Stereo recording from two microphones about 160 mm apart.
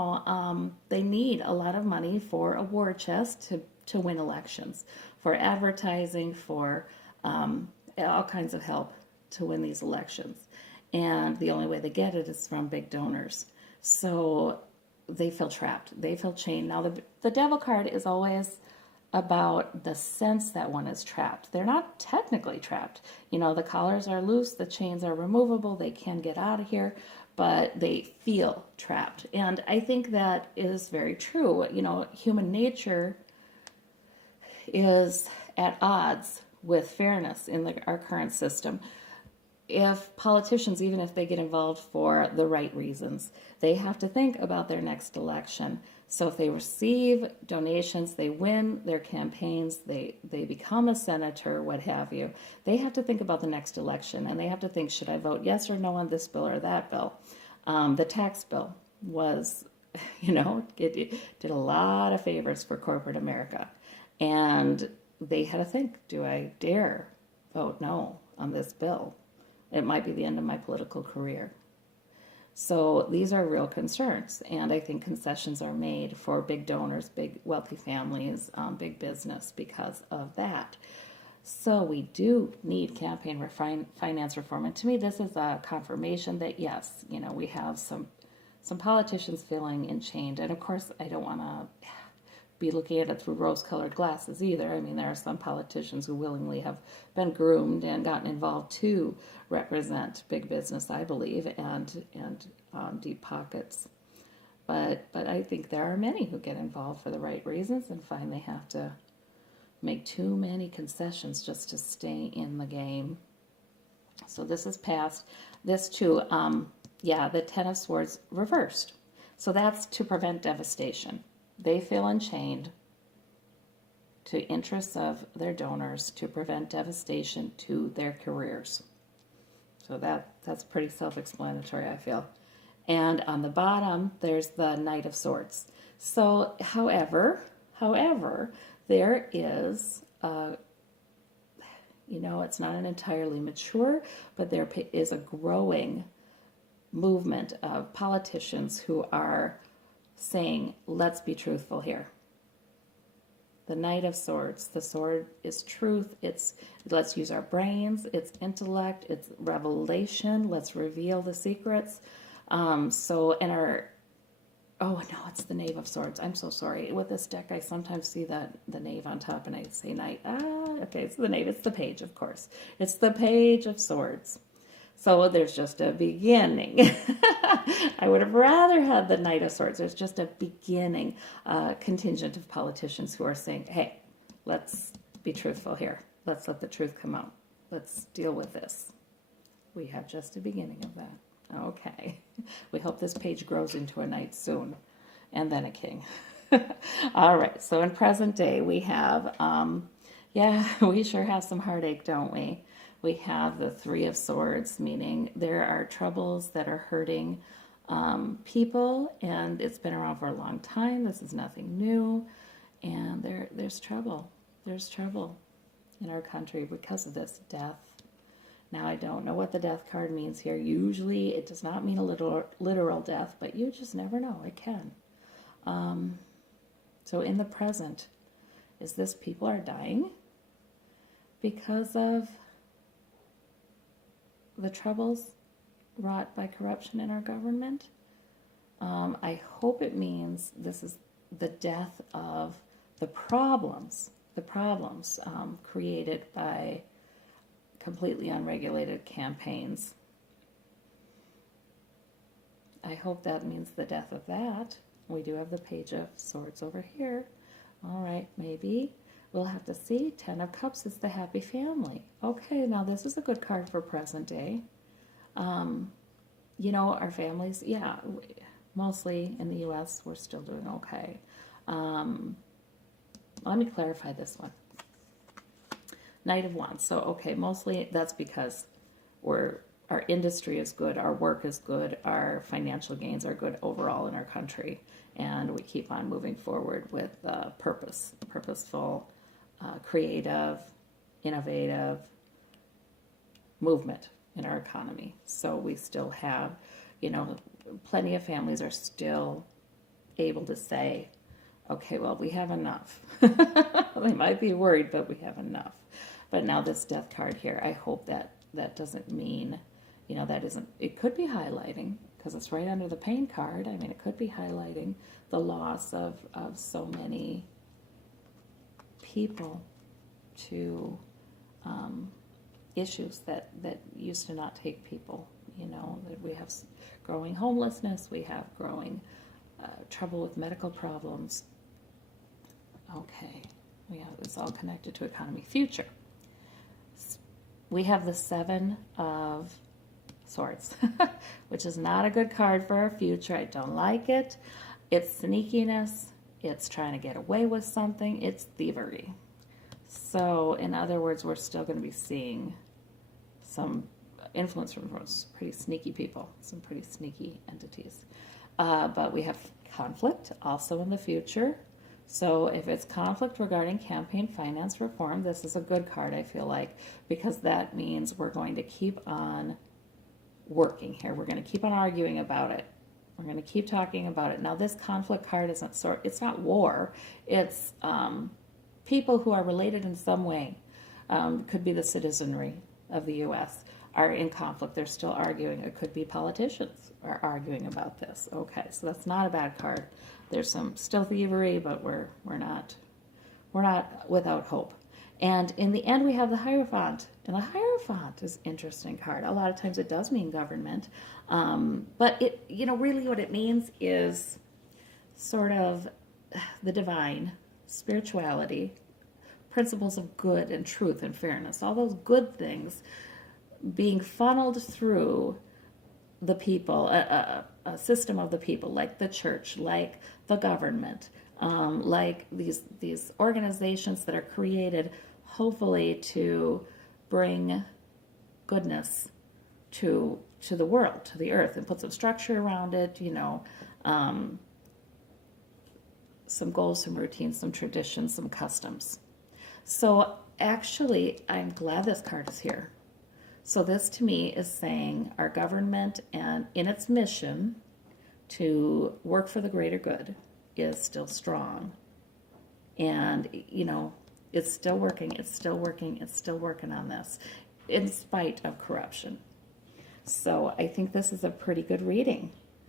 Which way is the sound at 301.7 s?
45° left (ahead or behind).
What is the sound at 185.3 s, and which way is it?
Speech, 40° left (ahead or behind).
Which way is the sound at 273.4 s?
40° left (ahead or behind).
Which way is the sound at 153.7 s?
45° left (ahead or behind).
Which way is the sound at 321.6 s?
40° left (ahead or behind).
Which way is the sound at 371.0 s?
40° left (ahead or behind).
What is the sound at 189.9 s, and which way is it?
A woman's voice, 45° left (ahead or behind).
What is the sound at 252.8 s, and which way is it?
Speech, 45° left (ahead or behind).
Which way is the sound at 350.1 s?
40° left (ahead or behind).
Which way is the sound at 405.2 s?
45° left (ahead or behind).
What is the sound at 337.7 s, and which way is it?
A woman's voice, 40° left (ahead or behind).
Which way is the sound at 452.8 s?
50° left (ahead or behind).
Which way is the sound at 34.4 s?
45° left (ahead or behind).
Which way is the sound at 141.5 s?
40° left (ahead or behind).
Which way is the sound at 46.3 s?
40° left (ahead or behind).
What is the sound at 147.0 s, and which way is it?
Speech, 40° left (ahead or behind).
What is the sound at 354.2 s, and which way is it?
A woman's voice, 40° left (ahead or behind).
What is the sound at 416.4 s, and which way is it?
Speech, 50° left (ahead or behind).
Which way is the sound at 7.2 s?
45° left (ahead or behind).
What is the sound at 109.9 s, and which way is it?
Speech, 35° left (ahead or behind).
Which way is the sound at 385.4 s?
45° left (ahead or behind).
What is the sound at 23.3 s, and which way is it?
A woman's voice, 35° left (ahead or behind).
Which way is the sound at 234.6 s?
45° left (ahead or behind).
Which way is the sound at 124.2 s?
35° left (ahead or behind).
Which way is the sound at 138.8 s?
40° left (ahead or behind).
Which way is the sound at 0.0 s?
45° left (ahead or behind).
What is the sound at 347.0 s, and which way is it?
A woman's voice, 40° left (ahead or behind).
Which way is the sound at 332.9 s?
40° left (ahead or behind).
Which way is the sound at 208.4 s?
45° left (ahead or behind).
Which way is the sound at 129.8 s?
40° left (ahead or behind).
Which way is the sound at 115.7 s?
35° left (ahead or behind).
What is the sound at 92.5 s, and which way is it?
Speech, 35° left (ahead or behind).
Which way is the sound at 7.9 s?
45° left (ahead or behind).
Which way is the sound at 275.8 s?
40° left (ahead or behind).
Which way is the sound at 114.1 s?
35° left (ahead or behind).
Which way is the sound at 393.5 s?
40° left (ahead or behind).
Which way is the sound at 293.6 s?
45° left (ahead or behind).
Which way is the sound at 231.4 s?
45° left (ahead or behind).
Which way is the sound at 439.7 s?
45° left (ahead or behind).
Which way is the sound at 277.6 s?
45° left (ahead or behind).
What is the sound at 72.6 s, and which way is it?
Speech, 40° left (ahead or behind).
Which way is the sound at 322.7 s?
40° left (ahead or behind).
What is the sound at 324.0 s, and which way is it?
A woman's voice, 40° left (ahead or behind).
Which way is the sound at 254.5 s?
40° left (ahead or behind).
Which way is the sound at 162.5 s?
40° left (ahead or behind).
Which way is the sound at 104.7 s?
40° left (ahead or behind).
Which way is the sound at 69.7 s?
45° left (ahead or behind).